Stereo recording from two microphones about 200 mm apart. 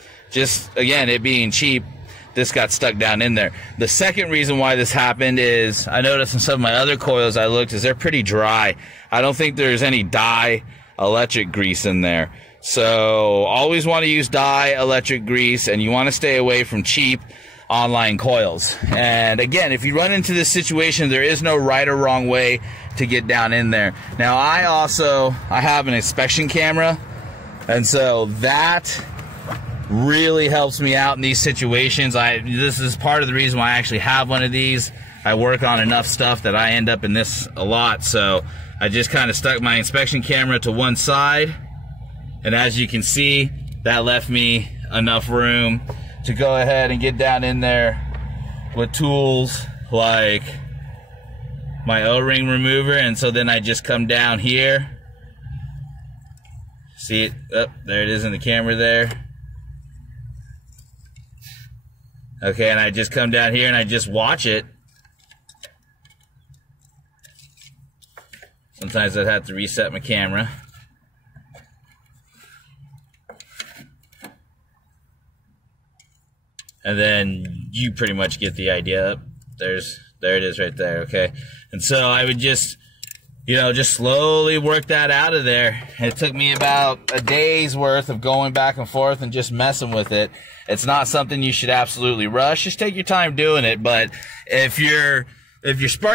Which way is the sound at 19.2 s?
10° left (ahead or behind).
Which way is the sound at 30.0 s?
15° right (ahead or behind).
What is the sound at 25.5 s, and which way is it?
Speech, 5° right (ahead or behind).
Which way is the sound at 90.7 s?
10° left (ahead or behind).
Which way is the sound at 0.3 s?
5° left (ahead or behind).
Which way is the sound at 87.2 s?
15° left (ahead or behind).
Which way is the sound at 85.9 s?
Centre (ahead or behind).